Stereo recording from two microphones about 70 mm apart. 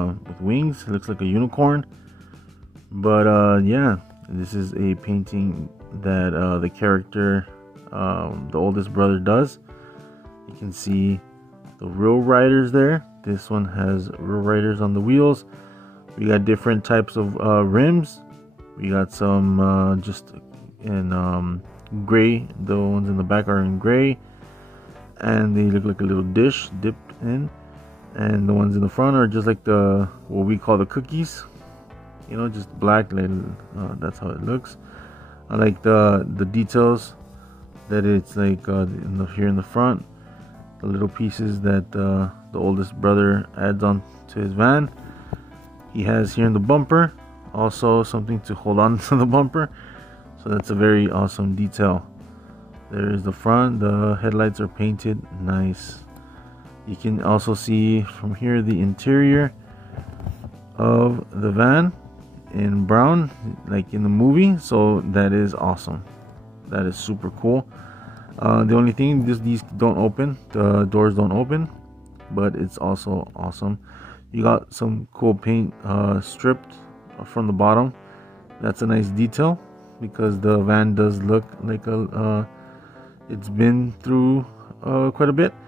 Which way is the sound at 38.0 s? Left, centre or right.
Left.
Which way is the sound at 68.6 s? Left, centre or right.
Left.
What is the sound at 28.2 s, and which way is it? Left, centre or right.
Speech, left.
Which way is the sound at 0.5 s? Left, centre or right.
Left.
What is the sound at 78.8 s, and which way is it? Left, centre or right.
Speech, left.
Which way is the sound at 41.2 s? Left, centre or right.
Left.